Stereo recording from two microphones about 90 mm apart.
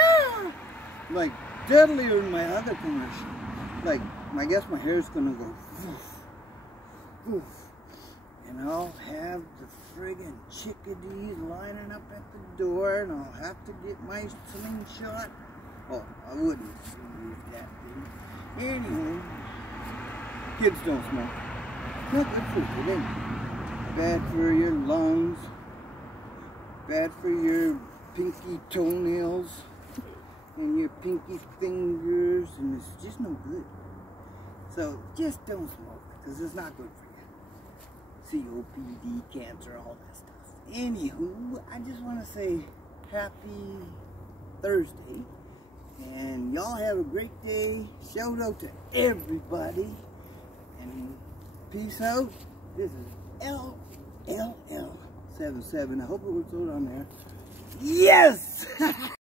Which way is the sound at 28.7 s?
65° left (ahead or behind).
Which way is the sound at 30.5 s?
70° left (ahead or behind).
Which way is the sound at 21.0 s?
10° left (ahead or behind).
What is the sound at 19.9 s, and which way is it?
Vehicle, 20° left (ahead or behind).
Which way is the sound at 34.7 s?
55° left (ahead or behind).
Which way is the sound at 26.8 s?
55° left (ahead or behind).